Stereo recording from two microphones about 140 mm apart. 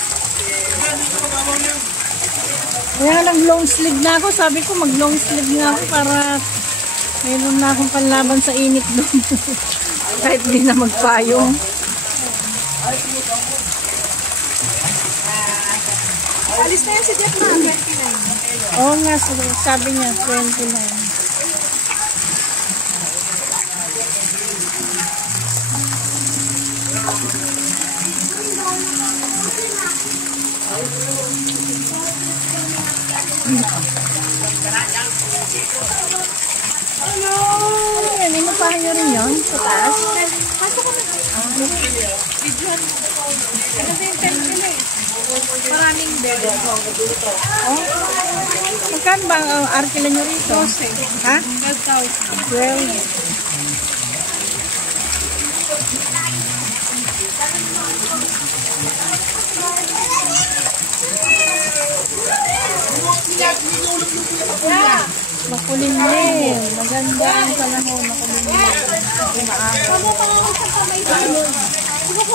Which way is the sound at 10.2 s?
15° left (ahead or behind).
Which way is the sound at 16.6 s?
50° left (ahead or behind).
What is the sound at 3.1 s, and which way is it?
Speech, 20° left (ahead or behind).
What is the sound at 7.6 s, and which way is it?
Speech, 15° left (ahead or behind).